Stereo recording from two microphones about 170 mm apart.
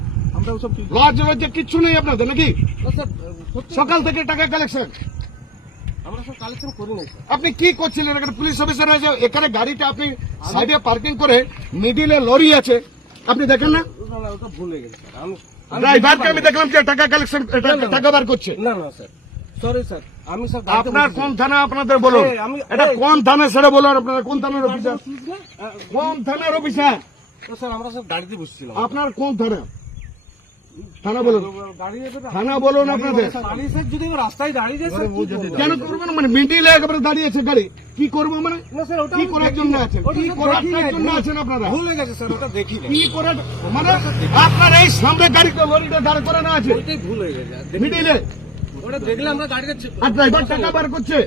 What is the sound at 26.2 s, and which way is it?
A man's voice, 15° left (ahead or behind).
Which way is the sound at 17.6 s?
20° left (ahead or behind).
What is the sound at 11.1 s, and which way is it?
A man's voice, 25° left (ahead or behind).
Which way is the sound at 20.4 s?
20° left (ahead or behind).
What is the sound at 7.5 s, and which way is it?
A man's voice, 25° left (ahead or behind).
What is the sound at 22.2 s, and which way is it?
A man's voice, 15° left (ahead or behind).